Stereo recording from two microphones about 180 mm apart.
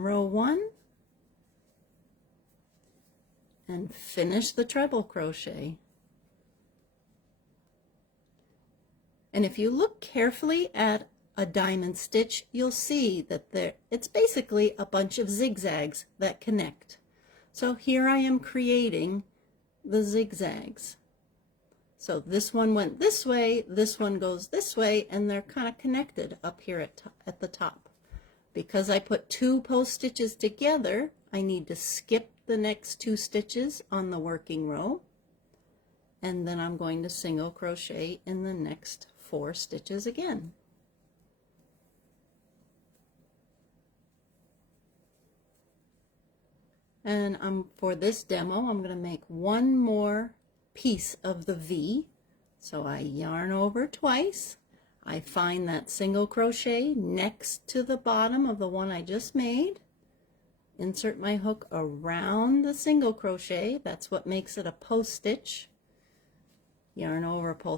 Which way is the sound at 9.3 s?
60° left (ahead or behind).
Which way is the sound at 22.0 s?
60° left (ahead or behind).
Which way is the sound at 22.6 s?
60° left (ahead or behind).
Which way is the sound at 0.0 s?
60° left (ahead or behind).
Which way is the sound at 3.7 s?
60° left (ahead or behind).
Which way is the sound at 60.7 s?
60° left (ahead or behind).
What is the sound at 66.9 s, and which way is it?
Speech, 65° left (ahead or behind).